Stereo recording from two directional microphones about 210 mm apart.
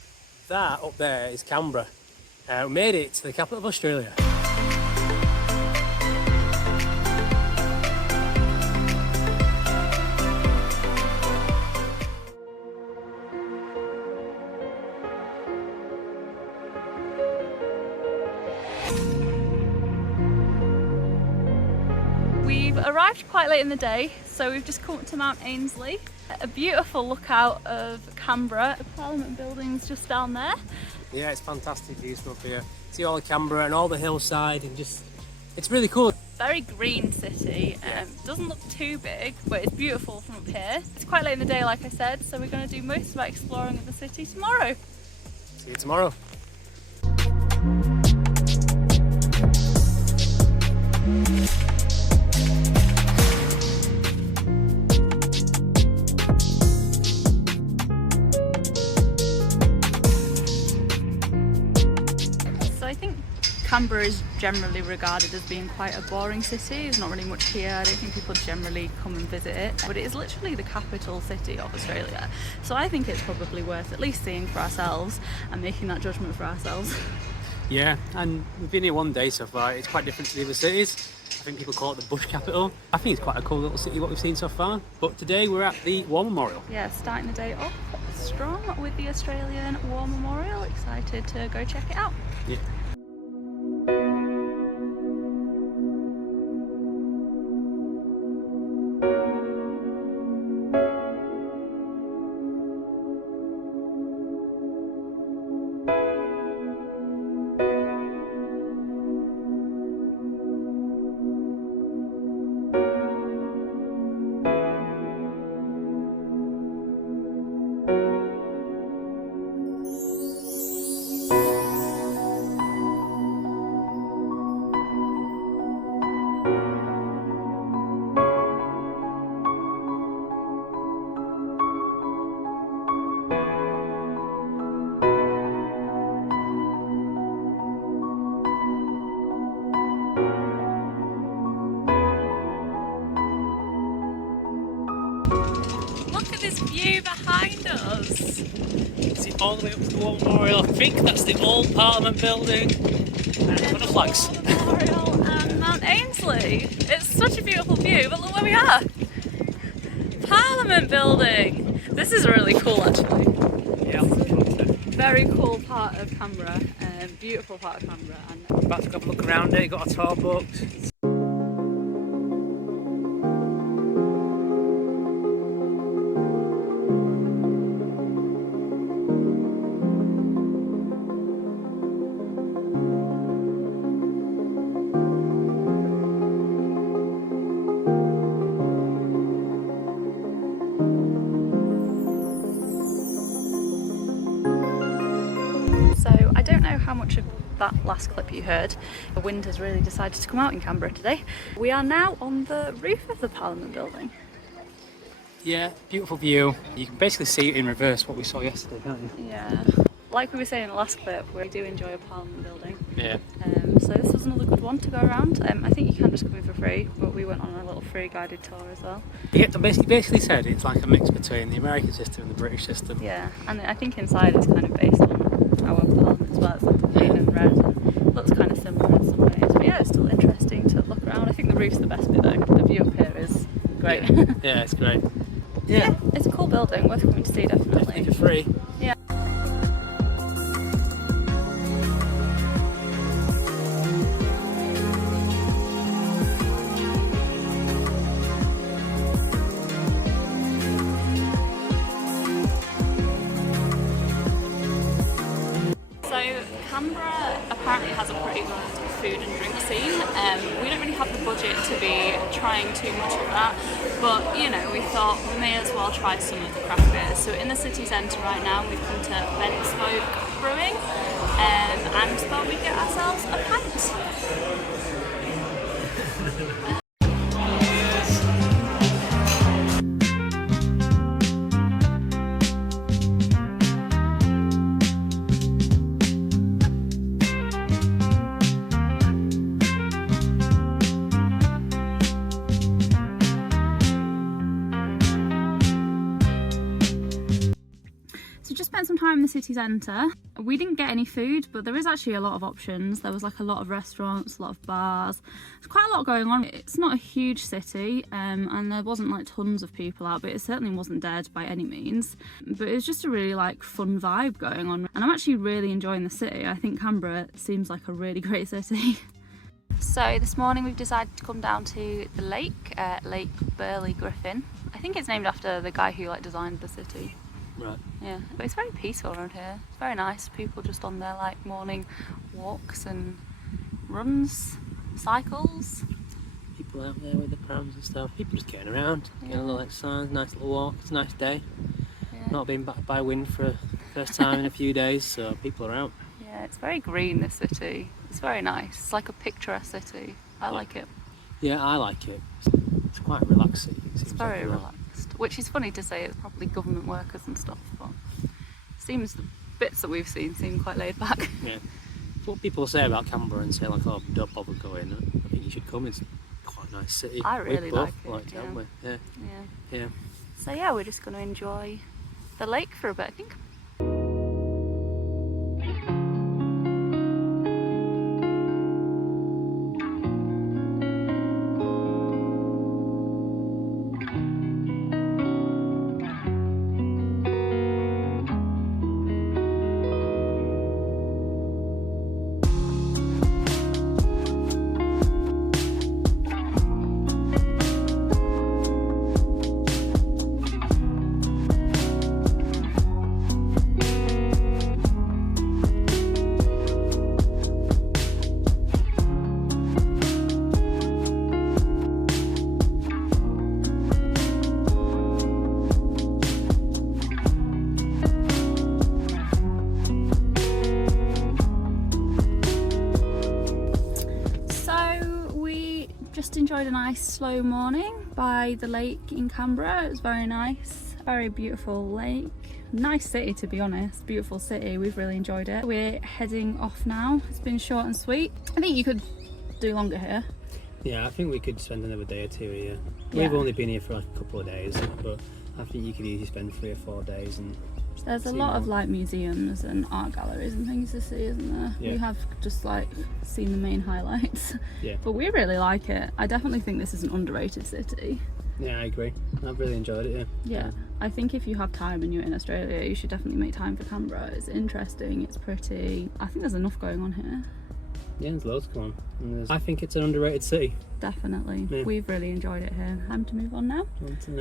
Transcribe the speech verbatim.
That up there is Canberra. Uh, we made it to the capital of Australia. We've arrived quite late in the day, so we've just come up to Mount Ainslie. A beautiful lookout of Canberra. The Parliament building's just down there. Yeah, it's fantastic views from up here. See all of Canberra and all the hillside, and just, it's really cool. Very green city. Um, doesn't look too big, but it's beautiful from up here. It's quite late in the day, like I said, so we're going to do most of our exploring of the city tomorrow. See you tomorrow. Canberra is generally regarded as being quite a boring city. There's not really much here. I don't think people generally come and visit it, but it is literally the capital city of Australia. So I think it's probably worth at least seeing for ourselves and making that judgment for ourselves. Yeah, and we've been here one day so far. It's quite different to the other cities. I think people call it the bush capital. I think it's quite a cool little city what we've seen so far. But today we're at the War Memorial. Yeah, starting the day off strong with the Australian War Memorial. Excited to go check it out. Yeah. This view behind us. You can see all the way up to the War Memorial. I think that's the old Parliament building. And for the flags. War Memorial and Mount Ainslie. It's such a beautiful view, but look where we are. Parliament building. This is really cool actually. Yeah, very cool part of Canberra. Um, beautiful part of Canberra. And we're about to go have a look around it. Got a tour booked. I don't know how much of that last clip you heard. The wind has really decided to come out in Canberra today. We are now on the roof of the Parliament building. Yeah, beautiful view. You can basically see it in reverse what we saw yesterday, can't you? Yeah. Like we were saying in the last clip, we do enjoy a Parliament building. Yeah. Um, so this was another good one to go around. Um, I think you can just come in for free, but we went on a little free guided tour as well. Yeah, basically, basically said it's like a mix between the American system and the British system. Yeah, and I think inside it's kind of based on our Parliament as well. It's like green and red and looks kind of similar in some ways. But yeah, it's still interesting to look around. I think the roof's the best bit though. The view up here is great. Yeah, yeah it's great. Yeah. yeah, it's a cool building, worth coming to see definitely. Definitely for free. Yeah. Canberra apparently has a pretty good food and drink scene. Um, we don't really have the budget to be trying too much of that, but you know, we thought we may as well try some of the craft beers. So in the city centre right now, we've come to Benspoke Brewing, um, and thought we'd get ourselves a pint. Spent some time in the city centre. We didn't get any food, but there is actually a lot of options. There was like a lot of restaurants, a lot of bars. There's quite a lot going on. It's not a huge city, um, and there wasn't like tons of people out, but it certainly wasn't dead by any means. But it was just a really like fun vibe going on, and I'm actually really enjoying the city. I think Canberra seems like a really great city. So this morning we've decided to come down to the lake, uh, Lake Burley Griffin. I think it's named after the guy who like designed the city. Right. Yeah, but it's very peaceful around here. It's very nice. People just on their like morning walks and runs, cycles. People out there with the prams and stuff. People just getting around, yeah. Getting a little exercise, nice little walk. It's a nice day. Yeah. Not being backed by wind for the first time in a few days, so people are out. Yeah, it's very green, this city. It's very nice. It's like a picturesque city. I like it. Yeah, I like it. It's quite relaxing. It it's very like relaxed. Which is funny to say, it's probably government workers and stuff, but it seems the bits that we've seen seem quite laid back. Yeah. It's what people say about Canberra and say like, oh, don't bother going. I think you should come. It's quite a nice city. I really like it. Liked yeah. It, haven't we? Yeah. Yeah. Yeah. So yeah, we're just going to enjoy the lake for a bit, I think. Enjoyed a nice slow morning by the lake in Canberra. It was very nice, very beautiful lake, nice city to be honest, beautiful city. We've really enjoyed it. We're heading off now. It's been short and sweet. I think you could do longer here. Yeah, I think we could spend another day or two here. Yeah. We've only been here for like a couple of days, but I think you could easily spend three or four days. And there's a lot more. Of like museums and art galleries and things to see, isn't there? Yeah. We have just like seen the main highlights. Yeah. But we really like it. I definitely think this is an underrated city. Yeah, I agree. I've really enjoyed it, yeah. Yeah. yeah. I think if you have time and you're in Australia, you should definitely make time for Canberra. It's interesting, it's pretty. I think there's enough going on here. Yeah, there's loads going on. I think it's an underrated city. Definitely. Yeah. We've really enjoyed it here. Time to move on now. On to the next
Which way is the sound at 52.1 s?
Centre (ahead or behind).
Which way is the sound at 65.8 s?
5° right (ahead or behind).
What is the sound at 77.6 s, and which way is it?
Speech, 20° left (ahead or behind).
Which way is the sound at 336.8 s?
25° left (ahead or behind).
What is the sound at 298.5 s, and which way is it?
Speech, 15° right (ahead or behind).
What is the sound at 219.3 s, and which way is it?
Speech, 15° left (ahead or behind).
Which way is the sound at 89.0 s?
5° right (ahead or behind).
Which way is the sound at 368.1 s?
20° left (ahead or behind).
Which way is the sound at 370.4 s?
10° right (ahead or behind).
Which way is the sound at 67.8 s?
50° left (ahead or behind).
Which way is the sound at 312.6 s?
15° right (ahead or behind).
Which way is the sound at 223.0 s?
5° right (ahead or behind).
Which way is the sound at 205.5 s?
20° left (ahead or behind).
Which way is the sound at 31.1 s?
15° left (ahead or behind).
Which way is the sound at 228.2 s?
5° right (ahead or behind).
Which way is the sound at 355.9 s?
Centre (ahead or behind).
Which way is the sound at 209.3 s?
Centre (ahead or behind).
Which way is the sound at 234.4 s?
25° left (ahead or behind).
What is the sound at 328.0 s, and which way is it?
A woman's voice, centre (ahead or behind).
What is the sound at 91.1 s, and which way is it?
Speech, 5° right (ahead or behind).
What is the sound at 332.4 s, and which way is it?
Speech, centre (ahead or behind).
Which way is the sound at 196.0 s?
5° right (ahead or behind).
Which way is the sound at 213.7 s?
5° right (ahead or behind).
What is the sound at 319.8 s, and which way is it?
A woman's voice, centre (ahead or behind).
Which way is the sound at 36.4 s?
5° right (ahead or behind).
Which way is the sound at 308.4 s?
20° right (ahead or behind).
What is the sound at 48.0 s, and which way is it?
Music, centre (ahead or behind).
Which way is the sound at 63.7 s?
Centre (ahead or behind).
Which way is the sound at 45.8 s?
15° left (ahead or behind).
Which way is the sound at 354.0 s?
Centre (ahead or behind).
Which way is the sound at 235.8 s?
5° right (ahead or behind).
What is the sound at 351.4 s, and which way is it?
Speech, 25° left (ahead or behind).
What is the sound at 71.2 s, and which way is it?
Speech, centre (ahead or behind).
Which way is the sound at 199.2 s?
Centre (ahead or behind).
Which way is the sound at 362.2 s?
25° left (ahead or behind).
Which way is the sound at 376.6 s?
5° left (ahead or behind).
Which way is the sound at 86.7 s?
5° right (ahead or behind).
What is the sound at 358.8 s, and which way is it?
Speech, centre (ahead or behind).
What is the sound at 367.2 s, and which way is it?
Speech, 5° right (ahead or behind).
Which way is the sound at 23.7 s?
5° right (ahead or behind).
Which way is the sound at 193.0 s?
10° left (ahead or behind).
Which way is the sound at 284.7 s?
Centre (ahead or behind).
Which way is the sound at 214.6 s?
5° right (ahead or behind).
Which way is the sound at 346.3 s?
10° right (ahead or behind).